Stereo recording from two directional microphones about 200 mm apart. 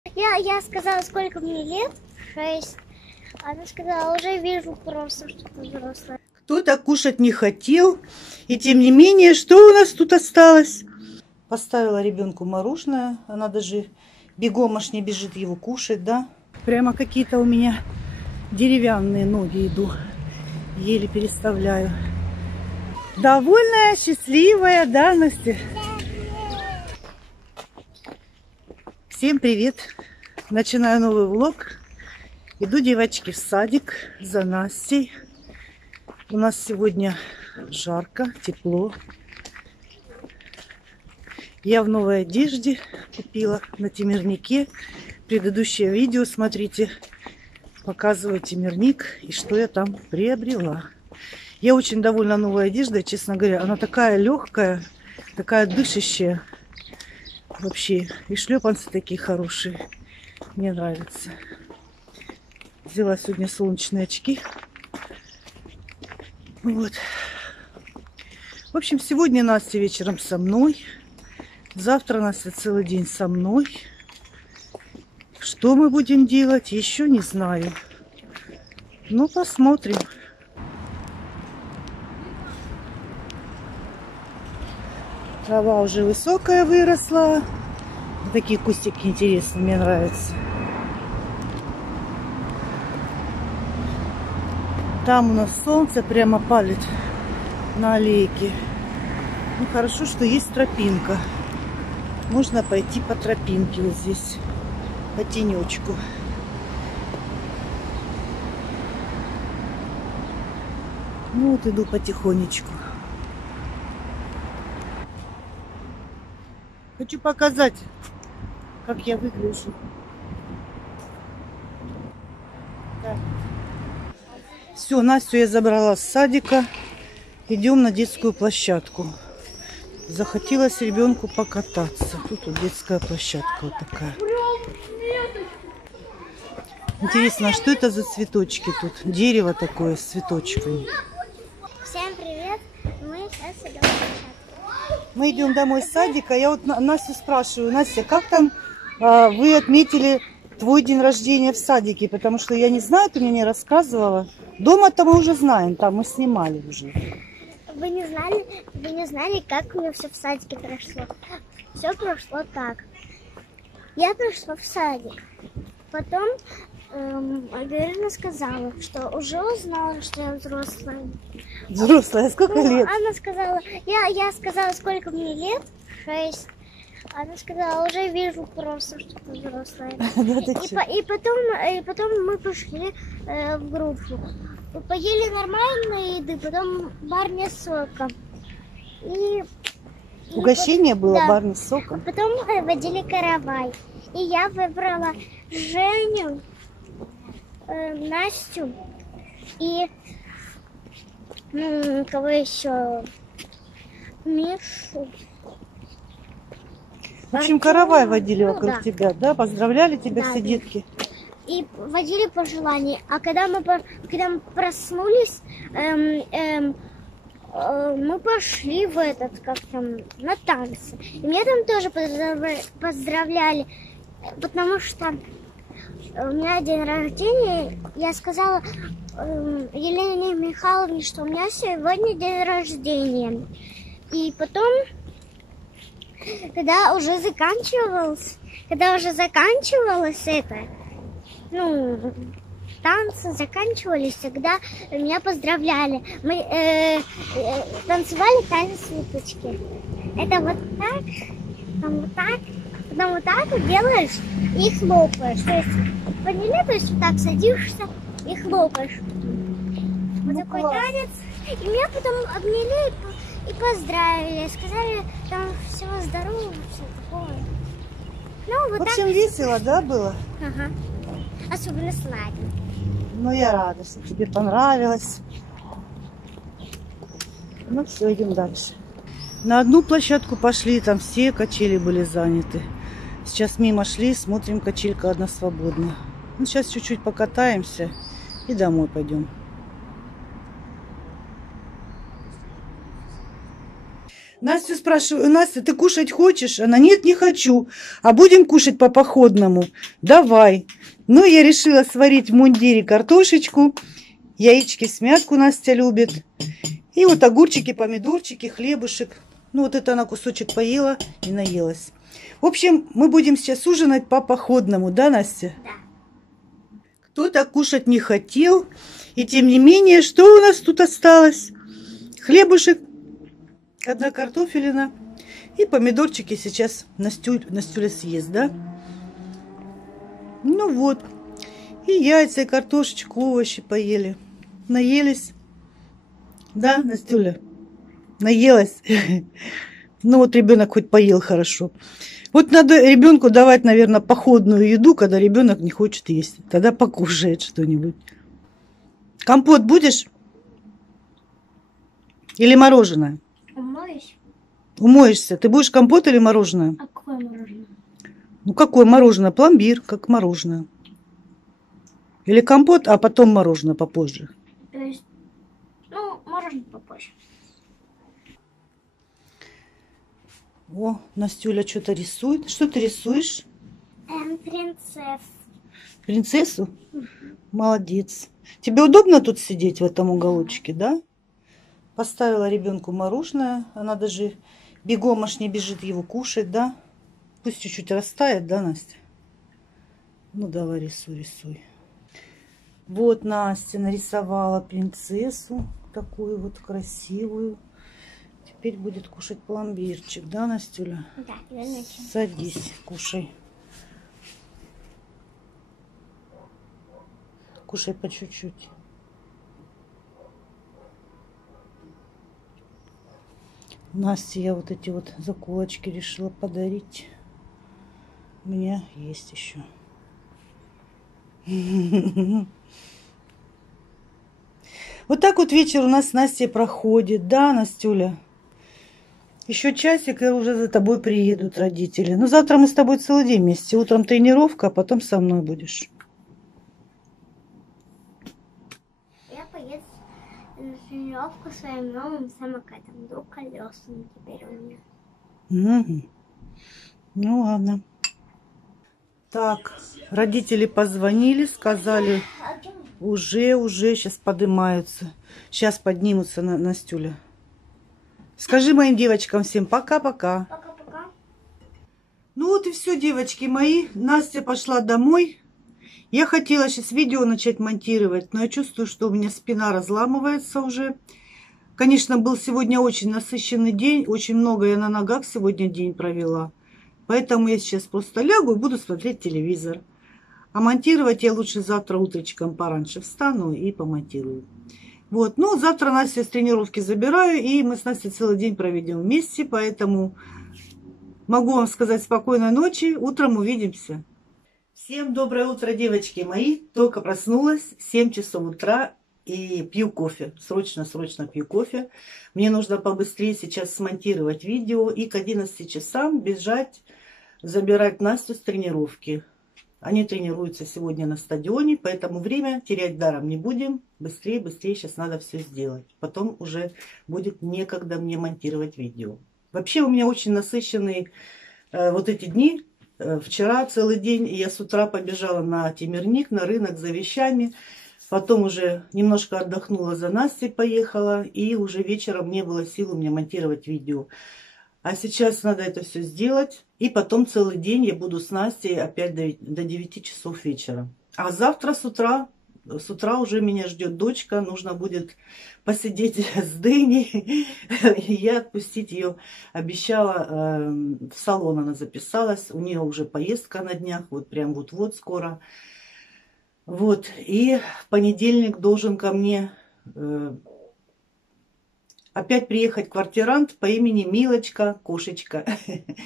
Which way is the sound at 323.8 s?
Centre (ahead or behind).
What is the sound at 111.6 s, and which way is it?
Speech, 20° left (ahead or behind).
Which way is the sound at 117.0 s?
5° right (ahead or behind).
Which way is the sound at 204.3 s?
15° left (ahead or behind).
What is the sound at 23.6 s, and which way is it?
Speech, 10° left (ahead or behind).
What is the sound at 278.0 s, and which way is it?
A woman's voice, 15° right (ahead or behind).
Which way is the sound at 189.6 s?
5° right (ahead or behind).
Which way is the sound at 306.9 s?
Centre (ahead or behind).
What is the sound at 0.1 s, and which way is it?
Speech, 10° left (ahead or behind).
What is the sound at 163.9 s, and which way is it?
A child's voice, 15° left (ahead or behind).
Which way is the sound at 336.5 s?
Centre (ahead or behind).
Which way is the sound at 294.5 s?
Centre (ahead or behind).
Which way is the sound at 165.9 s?
10° left (ahead or behind).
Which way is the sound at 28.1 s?
Centre (ahead or behind).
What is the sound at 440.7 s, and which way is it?
A woman's voice, 5° left (ahead or behind).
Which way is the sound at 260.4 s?
5° left (ahead or behind).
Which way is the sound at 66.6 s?
Centre (ahead or behind).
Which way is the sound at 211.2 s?
25° left (ahead or behind).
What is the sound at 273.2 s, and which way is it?
A woman's voice, 15° right (ahead or behind).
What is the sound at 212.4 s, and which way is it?
A child's voice, 20° left (ahead or behind).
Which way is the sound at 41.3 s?
Centre (ahead or behind).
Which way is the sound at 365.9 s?
Centre (ahead or behind).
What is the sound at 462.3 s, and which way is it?
Speech, centre (ahead or behind).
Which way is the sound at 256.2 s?
10° left (ahead or behind).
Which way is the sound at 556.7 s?
10° left (ahead or behind).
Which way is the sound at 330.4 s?
5° left (ahead or behind).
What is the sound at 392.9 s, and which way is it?
Speech, 5° right (ahead or behind).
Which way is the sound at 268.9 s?
15° right (ahead or behind).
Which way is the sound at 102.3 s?
Centre (ahead or behind).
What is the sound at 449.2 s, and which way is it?
A woman's voice, 15° left (ahead or behind).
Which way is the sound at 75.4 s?
Centre (ahead or behind).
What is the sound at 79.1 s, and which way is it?
Speech, centre (ahead or behind).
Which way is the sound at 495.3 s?
5° left (ahead or behind).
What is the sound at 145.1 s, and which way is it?
Speech, 15° right (ahead or behind).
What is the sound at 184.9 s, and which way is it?
A child's voice, 15° left (ahead or behind).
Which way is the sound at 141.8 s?
Centre (ahead or behind).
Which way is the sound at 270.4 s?
Centre (ahead or behind).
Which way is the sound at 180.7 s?
10° left (ahead or behind).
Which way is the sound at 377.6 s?
Centre (ahead or behind).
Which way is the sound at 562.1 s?
5° left (ahead or behind).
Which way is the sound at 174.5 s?
Centre (ahead or behind).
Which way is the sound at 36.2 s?
Centre (ahead or behind).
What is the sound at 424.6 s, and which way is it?
Speech, centre (ahead or behind).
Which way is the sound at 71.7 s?
Centre (ahead or behind).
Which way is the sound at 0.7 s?
Centre (ahead or behind).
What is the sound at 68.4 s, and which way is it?
Speech, centre (ahead or behind).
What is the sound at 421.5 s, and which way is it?
Speech, centre (ahead or behind).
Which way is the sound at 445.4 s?
5° left (ahead or behind).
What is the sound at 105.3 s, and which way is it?
Speech, centre (ahead or behind).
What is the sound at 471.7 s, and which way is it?
Speech, centre (ahead or behind).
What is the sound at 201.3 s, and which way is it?
Speech, 10° left (ahead or behind).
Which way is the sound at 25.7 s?
5° right (ahead or behind).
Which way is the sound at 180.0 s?
15° right (ahead or behind).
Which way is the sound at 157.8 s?
15° left (ahead or behind).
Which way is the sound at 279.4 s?
5° left (ahead or behind).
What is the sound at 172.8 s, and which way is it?
Speech, 5° left (ahead or behind).